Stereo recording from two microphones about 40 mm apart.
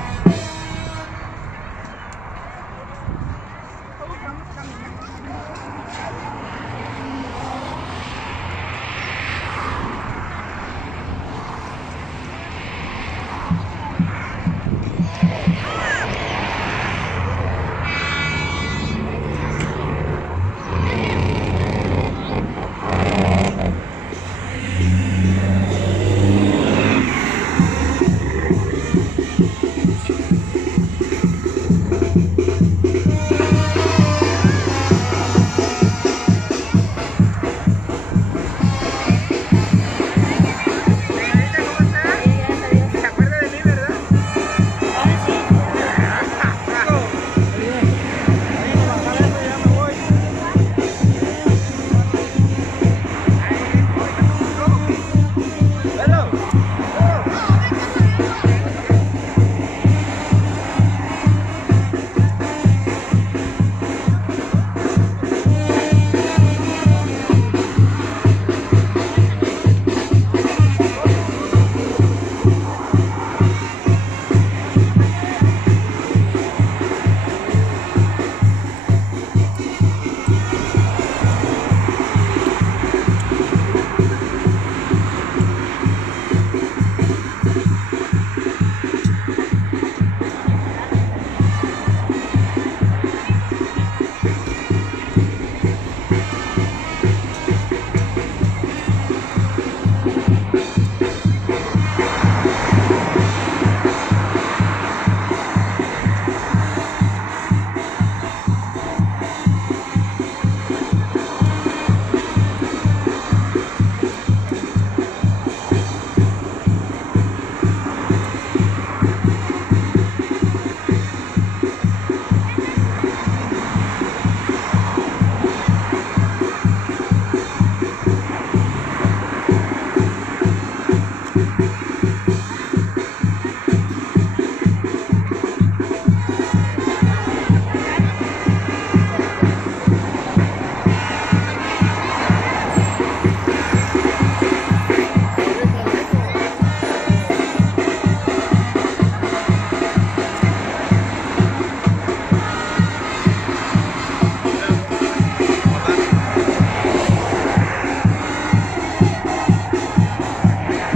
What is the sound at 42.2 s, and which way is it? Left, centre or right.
Music, right.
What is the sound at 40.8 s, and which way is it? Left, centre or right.
Music, right.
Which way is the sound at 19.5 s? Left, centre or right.
Right.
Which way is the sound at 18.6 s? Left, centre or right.
Centre.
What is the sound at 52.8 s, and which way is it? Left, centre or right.
Music, right.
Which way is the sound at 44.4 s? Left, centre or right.
Right.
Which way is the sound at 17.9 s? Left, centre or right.
Centre.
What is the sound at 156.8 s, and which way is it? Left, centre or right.
Music, centre.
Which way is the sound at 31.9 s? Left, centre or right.
Right.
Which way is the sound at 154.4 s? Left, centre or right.
Right.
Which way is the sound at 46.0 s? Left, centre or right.
Right.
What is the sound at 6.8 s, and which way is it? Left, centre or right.
Vehicle, centre.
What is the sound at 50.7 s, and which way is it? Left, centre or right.
Music, right.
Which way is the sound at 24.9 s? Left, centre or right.
Right.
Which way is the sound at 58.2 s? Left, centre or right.
Right.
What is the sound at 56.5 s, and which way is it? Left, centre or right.
Music, right.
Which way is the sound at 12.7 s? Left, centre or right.
Centre.